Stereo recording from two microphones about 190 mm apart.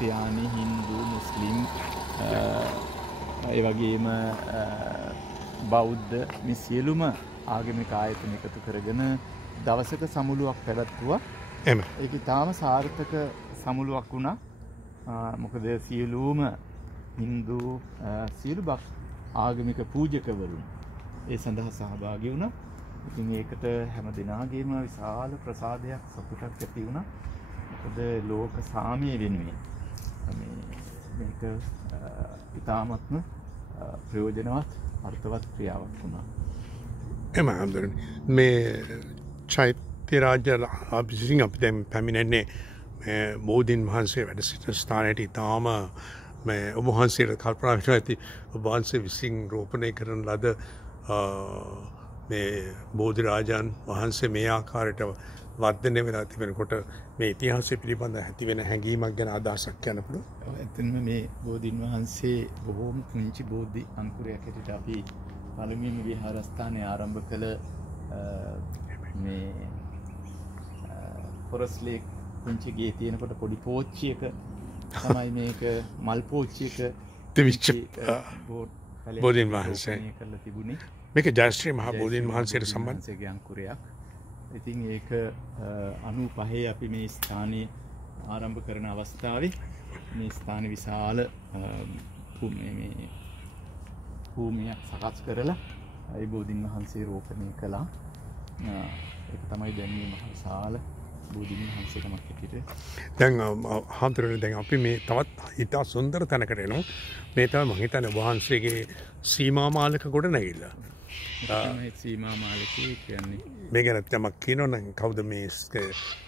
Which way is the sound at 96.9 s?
15° right (ahead or behind).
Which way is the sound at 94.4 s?
25° right (ahead or behind).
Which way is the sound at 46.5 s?
Centre (ahead or behind).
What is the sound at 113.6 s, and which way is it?
Speech, 15° left (ahead or behind).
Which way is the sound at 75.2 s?
25° right (ahead or behind).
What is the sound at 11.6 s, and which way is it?
Speech, centre (ahead or behind).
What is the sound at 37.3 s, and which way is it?
Speech, centre (ahead or behind).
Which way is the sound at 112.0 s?
65° right (ahead or behind).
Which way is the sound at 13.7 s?
5° right (ahead or behind).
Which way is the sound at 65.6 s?
30° right (ahead or behind).